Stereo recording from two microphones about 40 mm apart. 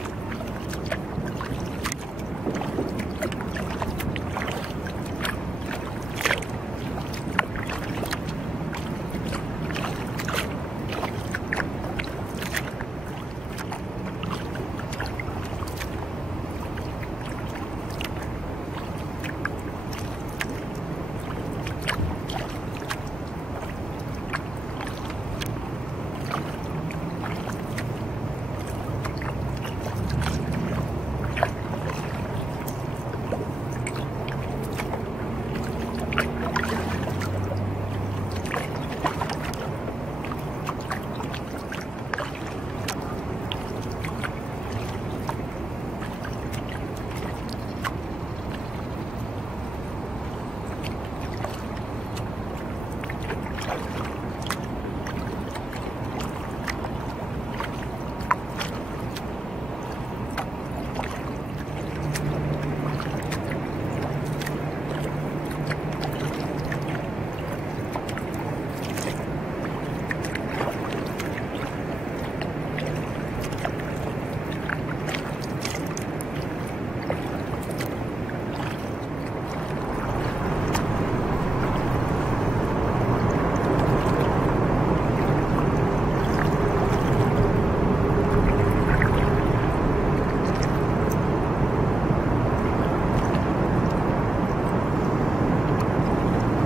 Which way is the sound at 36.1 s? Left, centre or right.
Left.